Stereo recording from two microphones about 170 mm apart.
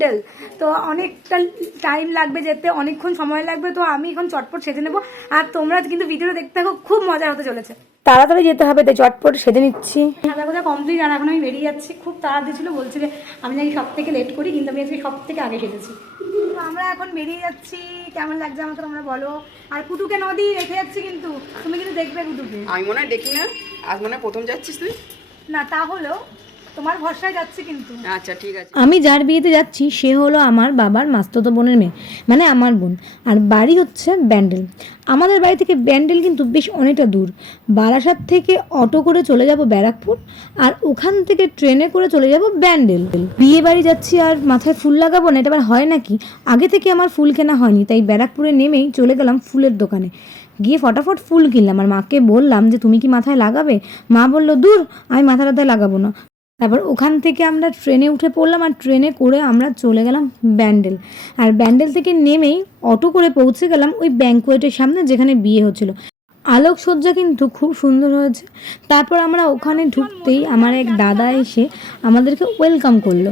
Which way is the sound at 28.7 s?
25° left (ahead or behind).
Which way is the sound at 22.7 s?
25° right (ahead or behind).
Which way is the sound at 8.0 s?
10° left (ahead or behind).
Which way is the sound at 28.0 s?
25° right (ahead or behind).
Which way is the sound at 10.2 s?
5° right (ahead or behind).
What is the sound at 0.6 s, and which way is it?
A woman's voice, 15° right (ahead or behind).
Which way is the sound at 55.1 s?
20° left (ahead or behind).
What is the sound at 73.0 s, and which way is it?
Speech, 40° left (ahead or behind).